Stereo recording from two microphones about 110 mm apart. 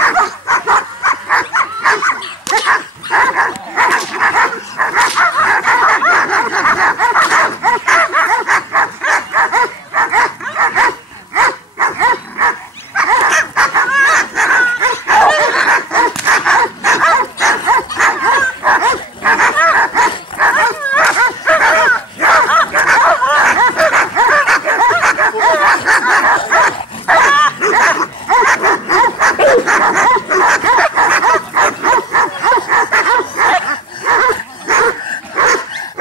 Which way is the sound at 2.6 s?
10° right (ahead or behind).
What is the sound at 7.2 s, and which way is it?
Dog, 10° left (ahead or behind).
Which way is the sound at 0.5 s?
25° left (ahead or behind).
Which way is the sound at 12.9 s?
10° right (ahead or behind).